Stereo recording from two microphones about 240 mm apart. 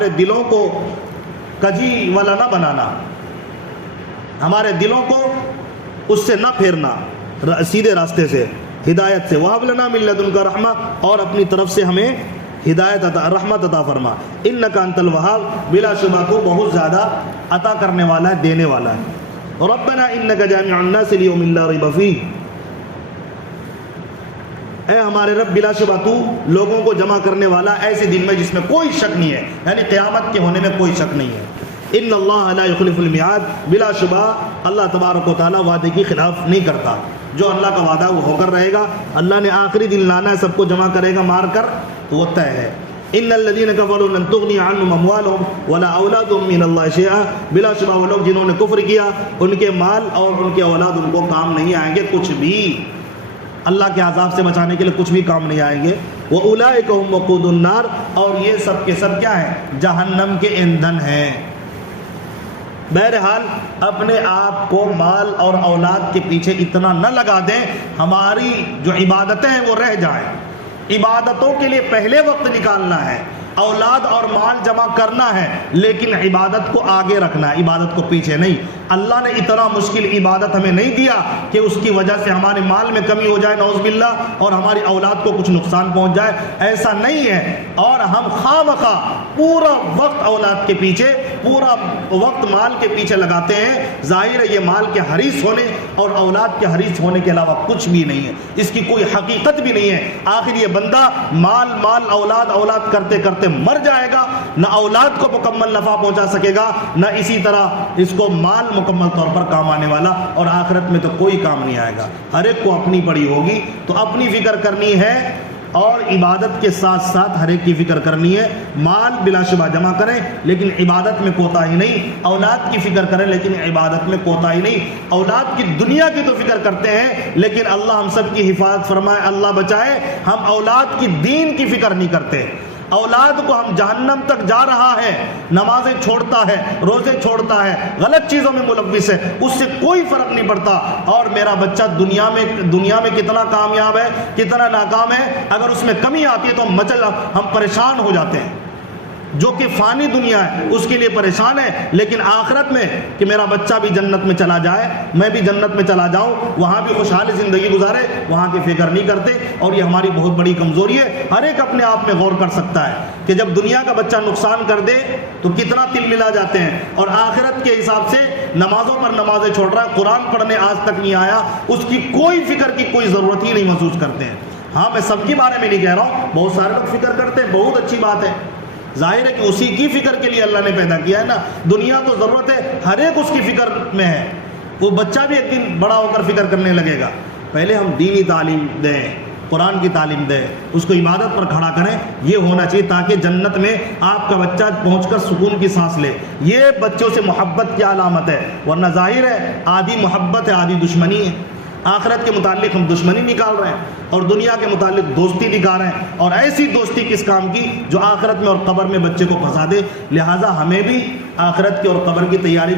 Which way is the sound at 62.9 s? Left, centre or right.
Left.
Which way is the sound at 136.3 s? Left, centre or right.
Left.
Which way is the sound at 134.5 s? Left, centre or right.
Left.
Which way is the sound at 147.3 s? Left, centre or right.
Left.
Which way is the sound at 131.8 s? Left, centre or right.
Left.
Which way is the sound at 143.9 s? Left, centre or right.
Left.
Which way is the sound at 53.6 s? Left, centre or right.
Left.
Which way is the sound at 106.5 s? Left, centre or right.
Left.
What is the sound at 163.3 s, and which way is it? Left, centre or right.
A man's voice, left.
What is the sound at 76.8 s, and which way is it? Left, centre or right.
A man's voice, left.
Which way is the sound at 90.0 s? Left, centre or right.
Left.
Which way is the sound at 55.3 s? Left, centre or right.
Left.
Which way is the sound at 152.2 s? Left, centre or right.
Left.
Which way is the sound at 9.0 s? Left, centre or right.
Left.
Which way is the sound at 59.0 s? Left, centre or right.
Left.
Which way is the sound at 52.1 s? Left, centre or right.
Left.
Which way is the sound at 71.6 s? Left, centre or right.
Left.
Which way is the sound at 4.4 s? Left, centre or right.
Left.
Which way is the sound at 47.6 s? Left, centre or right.
Left.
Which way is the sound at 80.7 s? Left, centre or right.
Left.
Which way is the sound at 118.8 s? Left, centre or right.
Left.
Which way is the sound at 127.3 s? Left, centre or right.
Left.